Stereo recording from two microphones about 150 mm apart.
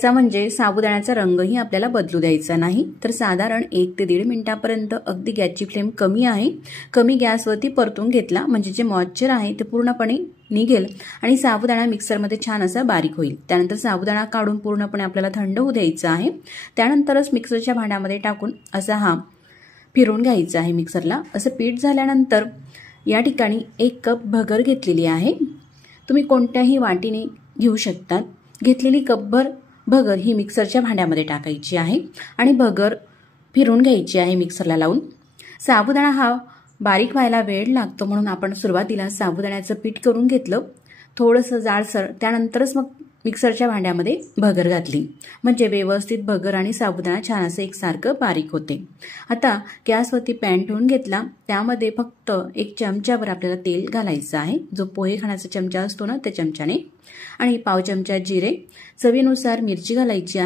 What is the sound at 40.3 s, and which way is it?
A woman's voice, 15° left (ahead or behind).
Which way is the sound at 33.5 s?
25° left (ahead or behind).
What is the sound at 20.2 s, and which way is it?
A woman's voice, 25° left (ahead or behind).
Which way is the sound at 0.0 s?
15° left (ahead or behind).